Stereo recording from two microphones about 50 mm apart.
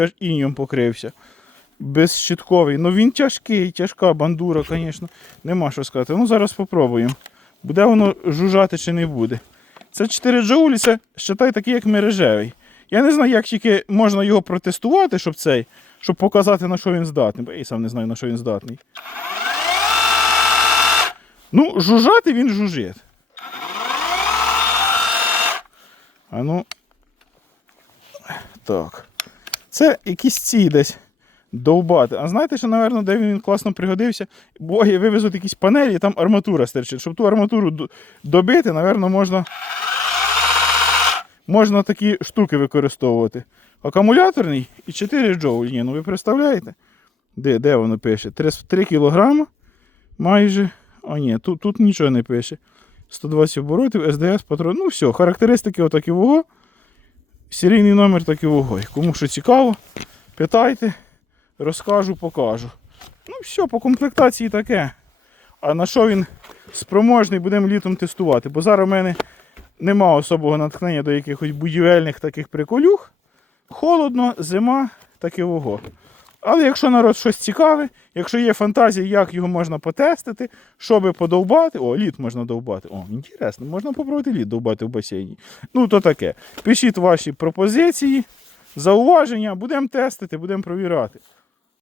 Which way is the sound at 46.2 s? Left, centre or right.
Left.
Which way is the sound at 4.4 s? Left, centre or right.
Centre.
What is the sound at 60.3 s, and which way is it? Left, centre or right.
Speech, left.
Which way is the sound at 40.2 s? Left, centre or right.
Left.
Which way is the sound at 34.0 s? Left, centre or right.
Centre.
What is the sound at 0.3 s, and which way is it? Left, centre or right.
Speech, centre.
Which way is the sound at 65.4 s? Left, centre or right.
Left.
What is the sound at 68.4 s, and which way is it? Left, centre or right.
Speech, left.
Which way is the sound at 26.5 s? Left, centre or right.
Centre.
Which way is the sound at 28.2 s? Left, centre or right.
Left.